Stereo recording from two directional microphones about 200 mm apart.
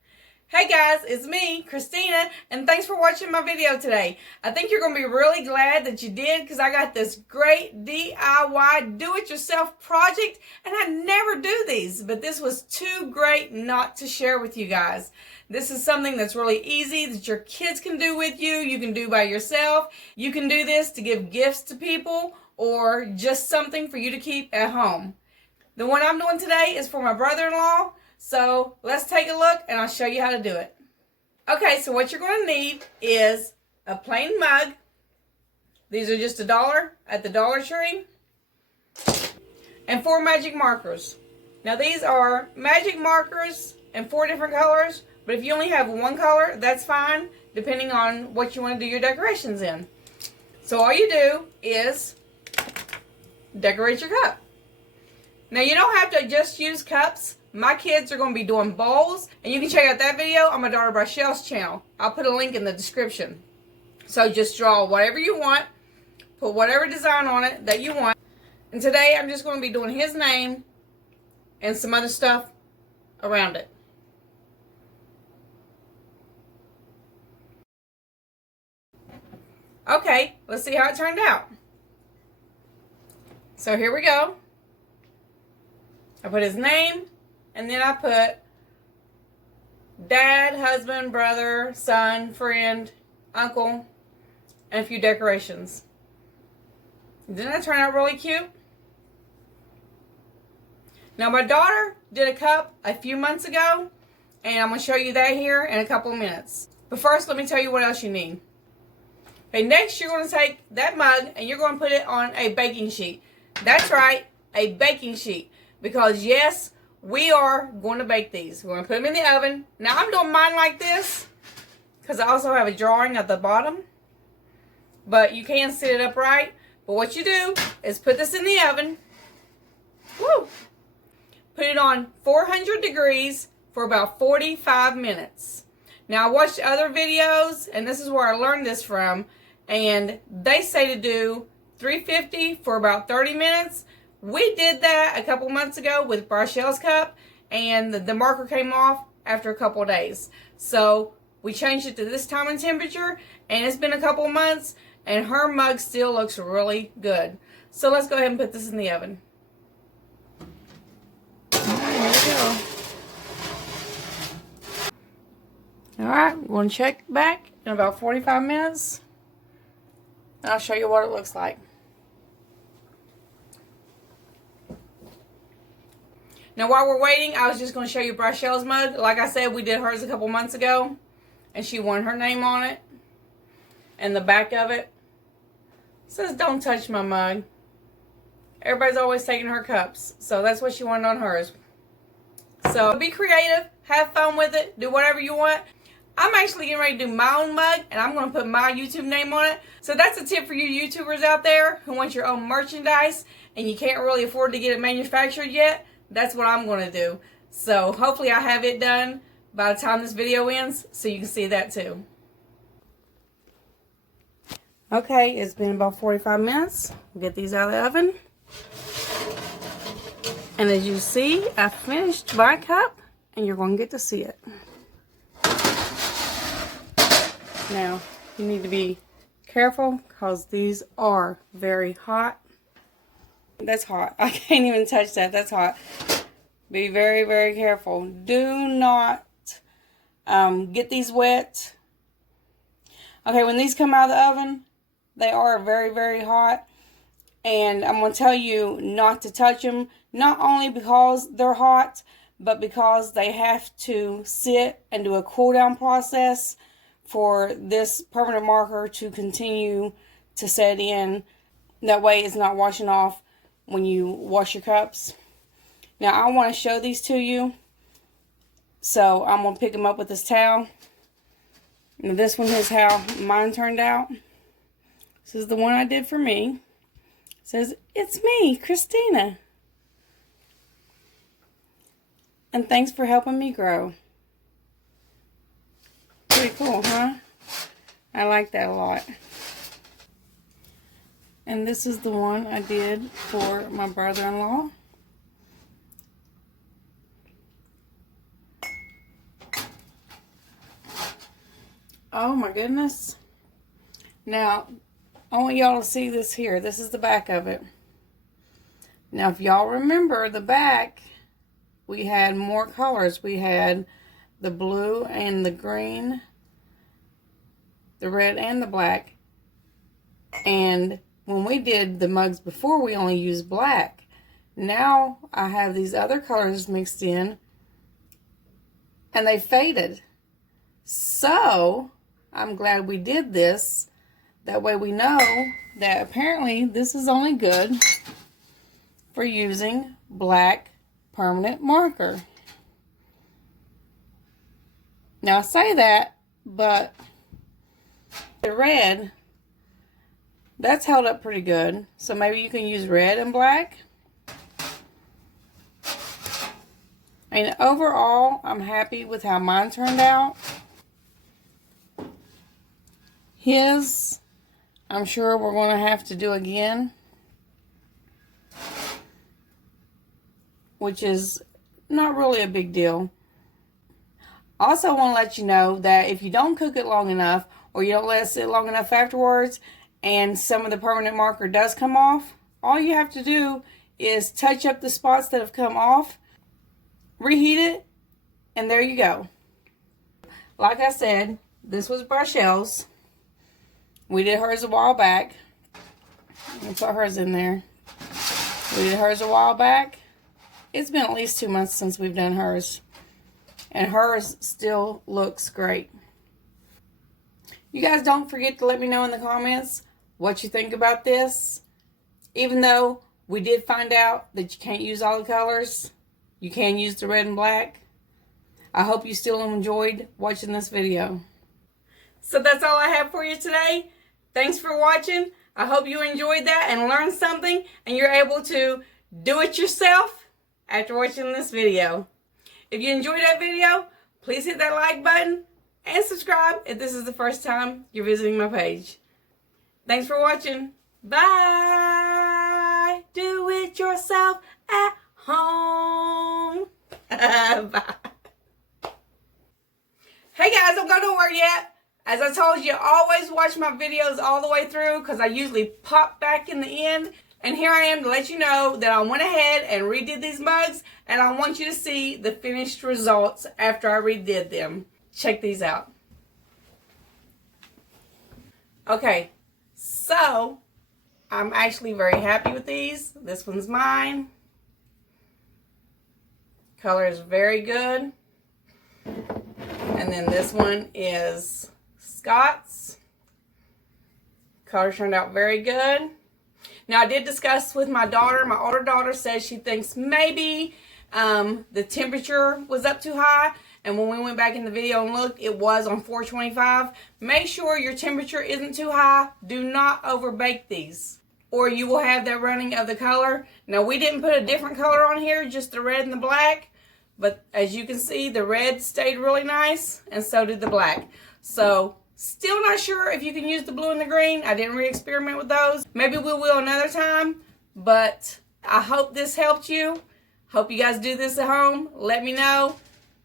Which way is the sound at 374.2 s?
20° left (ahead or behind).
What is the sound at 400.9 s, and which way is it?
Speech, 25° left (ahead or behind).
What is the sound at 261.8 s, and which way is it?
Speech, 30° left (ahead or behind).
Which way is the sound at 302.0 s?
20° left (ahead or behind).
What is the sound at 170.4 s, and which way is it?
A woman's voice, centre (ahead or behind).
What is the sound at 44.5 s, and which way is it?
Speech, centre (ahead or behind).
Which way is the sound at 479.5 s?
Centre (ahead or behind).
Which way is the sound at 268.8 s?
30° left (ahead or behind).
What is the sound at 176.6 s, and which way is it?
A woman's voice, centre (ahead or behind).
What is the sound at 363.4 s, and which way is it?
Speech, 25° left (ahead or behind).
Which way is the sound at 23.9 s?
Centre (ahead or behind).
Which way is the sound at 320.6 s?
20° left (ahead or behind).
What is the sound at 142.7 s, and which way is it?
Speech, 5° right (ahead or behind).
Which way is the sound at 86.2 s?
Centre (ahead or behind).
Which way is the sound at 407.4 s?
20° left (ahead or behind).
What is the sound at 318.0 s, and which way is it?
Speech, 20° left (ahead or behind).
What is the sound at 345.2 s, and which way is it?
Speech, 30° left (ahead or behind).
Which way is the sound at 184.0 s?
Centre (ahead or behind).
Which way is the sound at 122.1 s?
Centre (ahead or behind).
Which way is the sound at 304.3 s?
40° left (ahead or behind).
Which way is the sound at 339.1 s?
25° left (ahead or behind).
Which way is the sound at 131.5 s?
Centre (ahead or behind).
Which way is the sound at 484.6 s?
5° right (ahead or behind).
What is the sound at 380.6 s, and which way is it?
Speech, 20° left (ahead or behind).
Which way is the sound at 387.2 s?
25° left (ahead or behind).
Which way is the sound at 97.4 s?
5° right (ahead or behind).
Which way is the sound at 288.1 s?
40° left (ahead or behind).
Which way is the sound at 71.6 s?
5° right (ahead or behind).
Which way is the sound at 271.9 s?
35° left (ahead or behind).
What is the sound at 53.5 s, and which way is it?
Speech, 5° right (ahead or behind).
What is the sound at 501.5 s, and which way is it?
A woman's voice, centre (ahead or behind).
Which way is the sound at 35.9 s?
5° right (ahead or behind).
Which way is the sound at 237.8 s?
40° left (ahead or behind).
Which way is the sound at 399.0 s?
25° left (ahead or behind).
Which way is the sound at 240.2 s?
30° left (ahead or behind).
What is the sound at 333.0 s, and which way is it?
Speech, 20° left (ahead or behind).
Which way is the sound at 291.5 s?
35° left (ahead or behind).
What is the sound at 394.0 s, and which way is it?
Speech, 25° left (ahead or behind).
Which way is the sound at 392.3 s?
15° left (ahead or behind).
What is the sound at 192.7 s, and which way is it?
A woman's voice, centre (ahead or behind).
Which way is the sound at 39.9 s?
Centre (ahead or behind).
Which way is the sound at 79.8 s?
Centre (ahead or behind).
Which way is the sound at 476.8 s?
Centre (ahead or behind).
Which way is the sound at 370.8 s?
20° left (ahead or behind).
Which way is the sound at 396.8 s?
25° left (ahead or behind).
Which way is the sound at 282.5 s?
35° left (ahead or behind).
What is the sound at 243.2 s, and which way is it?
Speech, 30° left (ahead or behind).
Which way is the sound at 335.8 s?
35° left (ahead or behind).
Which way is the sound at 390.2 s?
Centre (ahead or behind).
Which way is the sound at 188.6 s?
5° right (ahead or behind).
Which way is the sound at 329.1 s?
20° left (ahead or behind).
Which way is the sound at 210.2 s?
Centre (ahead or behind).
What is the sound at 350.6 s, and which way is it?
Speech, 25° left (ahead or behind).